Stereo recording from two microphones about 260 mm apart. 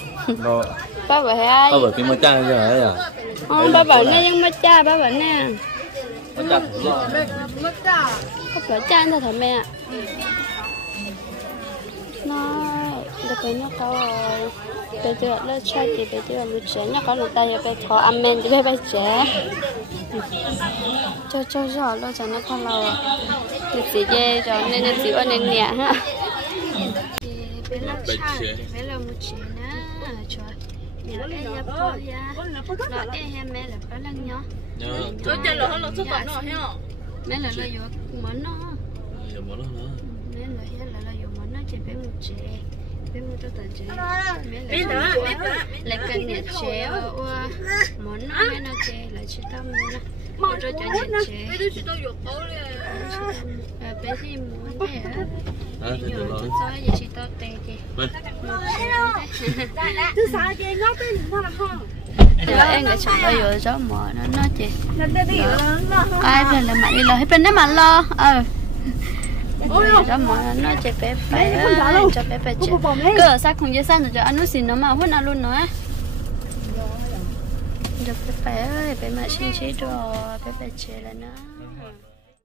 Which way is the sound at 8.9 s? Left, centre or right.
Left.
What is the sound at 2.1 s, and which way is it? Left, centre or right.
Speech, right.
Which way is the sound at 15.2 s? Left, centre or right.
Left.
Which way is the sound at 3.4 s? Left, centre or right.
Centre.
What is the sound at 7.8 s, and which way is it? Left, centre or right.
Speech, centre.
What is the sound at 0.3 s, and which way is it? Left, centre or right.
Speech, centre.